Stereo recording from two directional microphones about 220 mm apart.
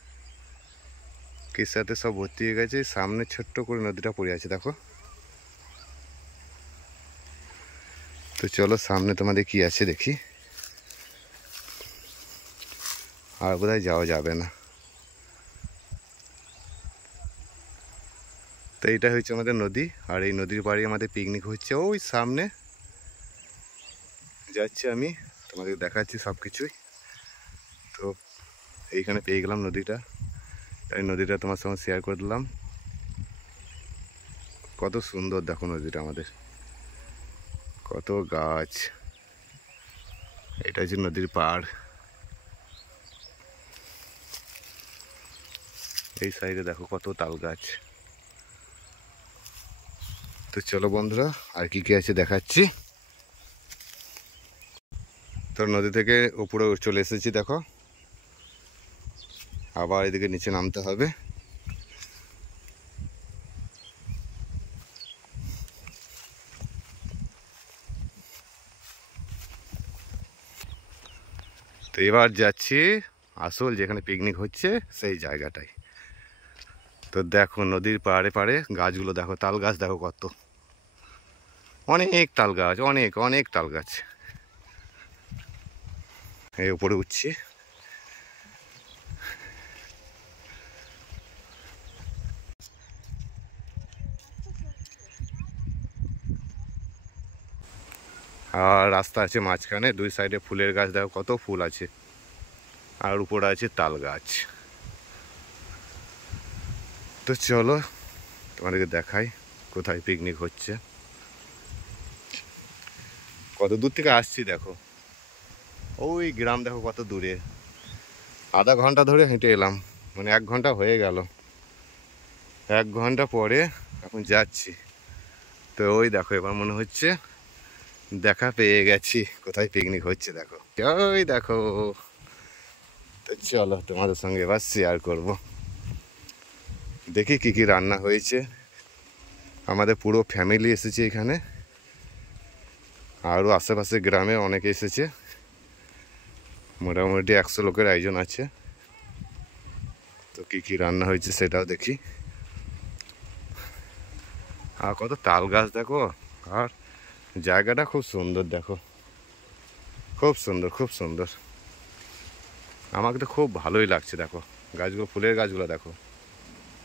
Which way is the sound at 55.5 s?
5° left (ahead or behind).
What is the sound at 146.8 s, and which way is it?
Speech, 10° left (ahead or behind).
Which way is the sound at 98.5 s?
10° left (ahead or behind).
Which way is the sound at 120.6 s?
25° left (ahead or behind).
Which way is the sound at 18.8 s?
5° left (ahead or behind).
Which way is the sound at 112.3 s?
20° left (ahead or behind).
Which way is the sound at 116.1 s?
Centre (ahead or behind).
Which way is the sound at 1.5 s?
5° left (ahead or behind).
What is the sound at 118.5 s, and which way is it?
Speech, 40° left (ahead or behind).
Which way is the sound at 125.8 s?
10° left (ahead or behind).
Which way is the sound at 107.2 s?
15° left (ahead or behind).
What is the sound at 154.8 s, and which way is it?
Speech, 5° left (ahead or behind).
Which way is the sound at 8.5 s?
15° left (ahead or behind).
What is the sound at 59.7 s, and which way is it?
Speech, 10° left (ahead or behind).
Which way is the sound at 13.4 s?
10° left (ahead or behind).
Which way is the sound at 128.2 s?
10° left (ahead or behind).